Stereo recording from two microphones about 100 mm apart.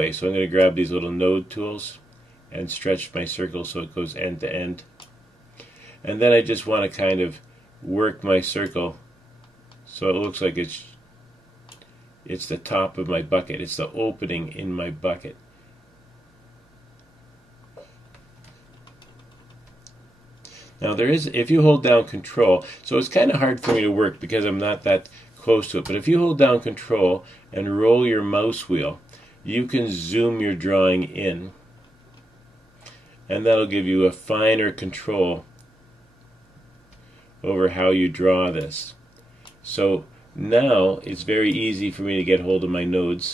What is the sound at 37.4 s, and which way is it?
Speech, 10° left (ahead or behind).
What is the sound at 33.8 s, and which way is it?
Speech, 10° left (ahead or behind).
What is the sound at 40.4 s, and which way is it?
Speech, 10° left (ahead or behind).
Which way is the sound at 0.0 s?
20° left (ahead or behind).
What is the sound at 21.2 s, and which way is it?
Speech, 20° left (ahead or behind).